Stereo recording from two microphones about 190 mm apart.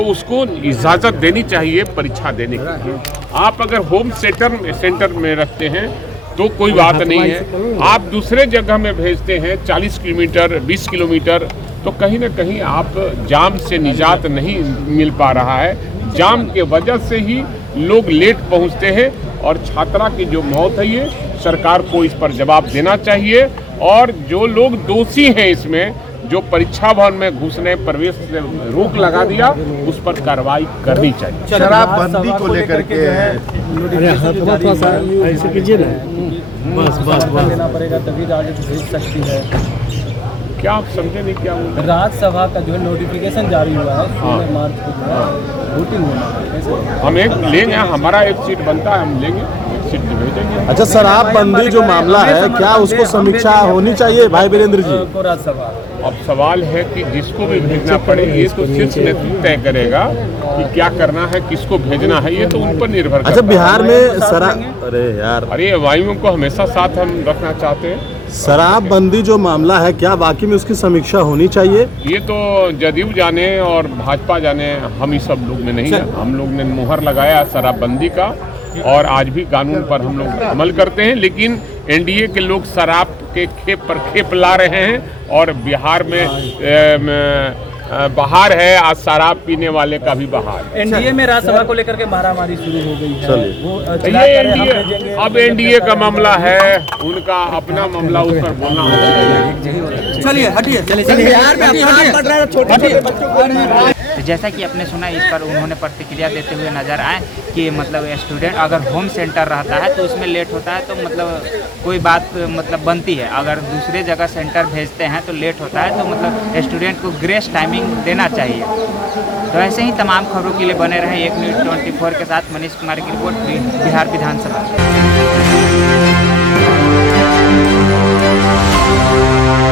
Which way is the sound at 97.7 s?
10° right (ahead or behind).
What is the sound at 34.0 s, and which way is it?
Speech, 40° left (ahead or behind).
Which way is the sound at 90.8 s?
20° left (ahead or behind).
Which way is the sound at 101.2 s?
60° left (ahead or behind).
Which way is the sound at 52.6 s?
20° right (ahead or behind).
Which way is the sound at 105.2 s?
70° right (ahead or behind).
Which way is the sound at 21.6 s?
5° left (ahead or behind).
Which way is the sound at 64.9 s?
10° right (ahead or behind).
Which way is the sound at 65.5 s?
Centre (ahead or behind).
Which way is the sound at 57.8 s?
10° left (ahead or behind).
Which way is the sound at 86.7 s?
5° left (ahead or behind).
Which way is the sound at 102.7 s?
40° left (ahead or behind).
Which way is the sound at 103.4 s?
50° left (ahead or behind).